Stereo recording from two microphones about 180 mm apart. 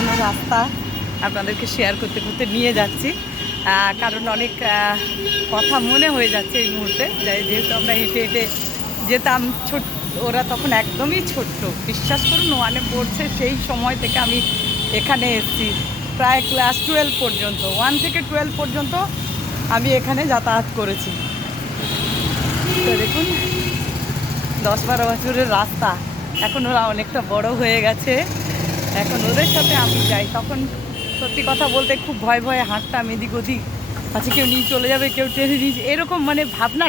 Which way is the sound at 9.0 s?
5° right (ahead or behind).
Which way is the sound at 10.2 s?
15° right (ahead or behind).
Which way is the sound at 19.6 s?
15° right (ahead or behind).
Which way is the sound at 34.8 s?
10° right (ahead or behind).